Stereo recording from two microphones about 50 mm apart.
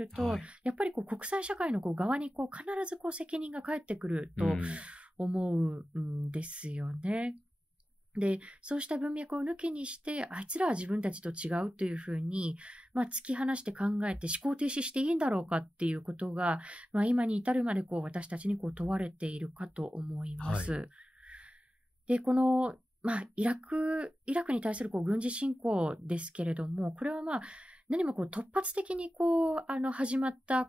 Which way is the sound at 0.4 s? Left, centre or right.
Right.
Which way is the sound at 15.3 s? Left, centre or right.
Right.